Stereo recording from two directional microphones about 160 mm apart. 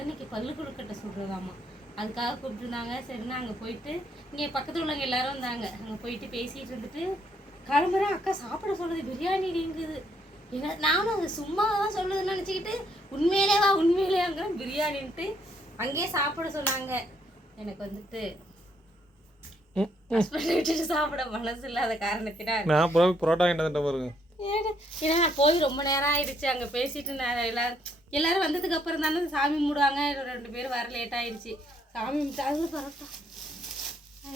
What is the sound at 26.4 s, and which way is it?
A woman's voice, 5° left (ahead or behind).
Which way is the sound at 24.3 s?
40° left (ahead or behind).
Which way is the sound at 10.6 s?
5° left (ahead or behind).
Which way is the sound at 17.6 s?
5° right (ahead or behind).